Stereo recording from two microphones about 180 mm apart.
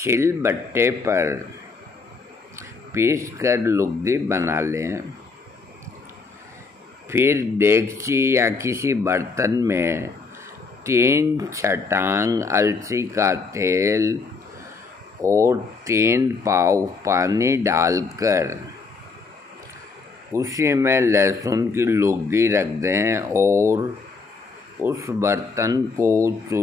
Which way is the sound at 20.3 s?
15° right (ahead or behind).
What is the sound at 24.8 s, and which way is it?
Speech, 15° right (ahead or behind).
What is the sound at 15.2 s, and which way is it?
Speech, 15° right (ahead or behind).